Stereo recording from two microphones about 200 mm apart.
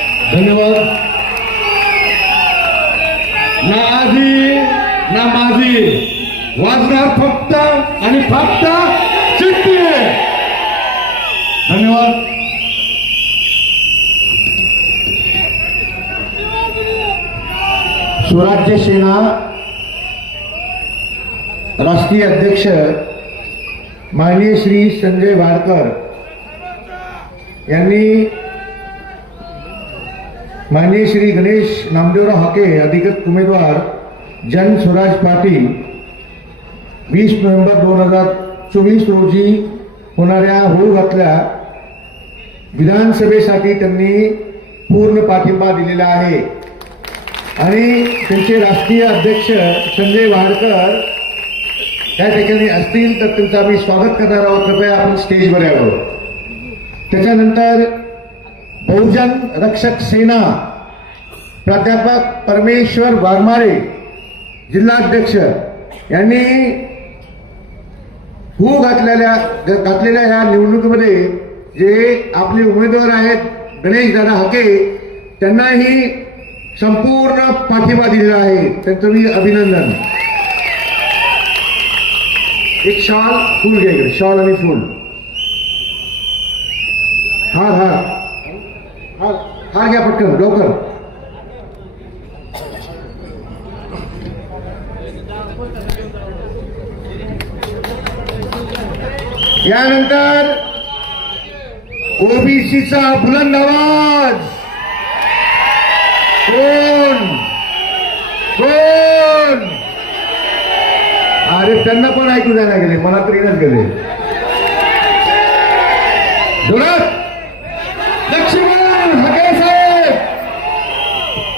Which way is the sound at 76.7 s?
55° left (ahead or behind).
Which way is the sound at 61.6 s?
45° right (ahead or behind).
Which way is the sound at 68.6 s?
55° left (ahead or behind).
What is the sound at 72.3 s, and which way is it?
A man's voice, 55° left (ahead or behind).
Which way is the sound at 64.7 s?
55° left (ahead or behind).